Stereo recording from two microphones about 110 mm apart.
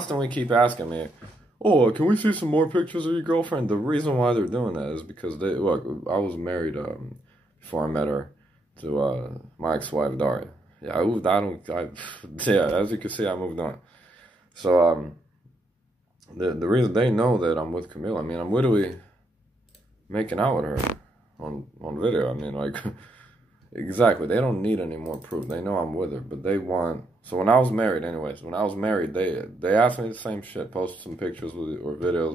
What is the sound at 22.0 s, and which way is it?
Speech, 10° left (ahead or behind).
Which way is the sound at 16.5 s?
Centre (ahead or behind).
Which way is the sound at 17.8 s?
10° left (ahead or behind).